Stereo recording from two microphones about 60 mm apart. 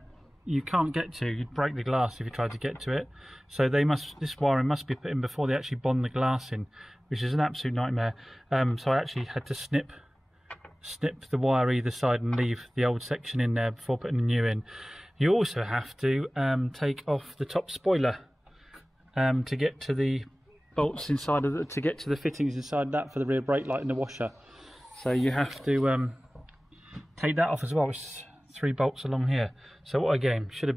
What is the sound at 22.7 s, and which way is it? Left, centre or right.
A man's voice, right.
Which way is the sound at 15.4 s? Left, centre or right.
Centre.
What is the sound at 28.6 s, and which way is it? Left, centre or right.
Speech, centre.